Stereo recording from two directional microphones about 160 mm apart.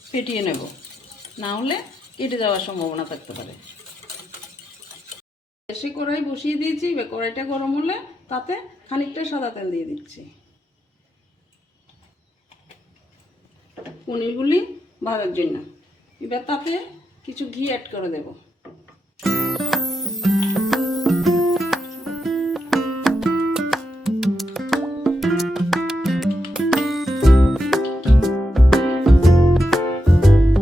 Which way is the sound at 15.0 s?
15° left (ahead or behind).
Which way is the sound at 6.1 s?
40° left (ahead or behind).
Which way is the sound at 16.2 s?
35° left (ahead or behind).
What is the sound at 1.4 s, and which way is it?
Speech, 30° left (ahead or behind).